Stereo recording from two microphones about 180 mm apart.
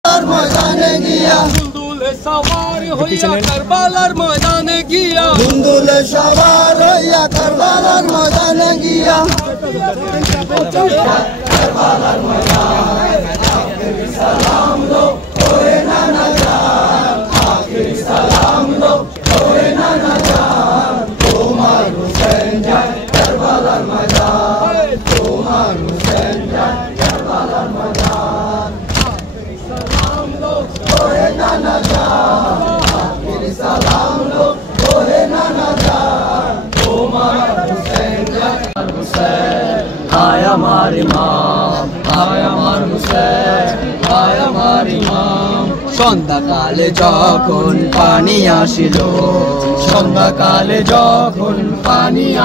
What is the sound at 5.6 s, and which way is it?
Chant, 50° right (ahead or behind).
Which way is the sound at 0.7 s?
30° right (ahead or behind).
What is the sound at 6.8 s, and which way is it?
Music, 35° right (ahead or behind).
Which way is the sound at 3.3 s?
Centre (ahead or behind).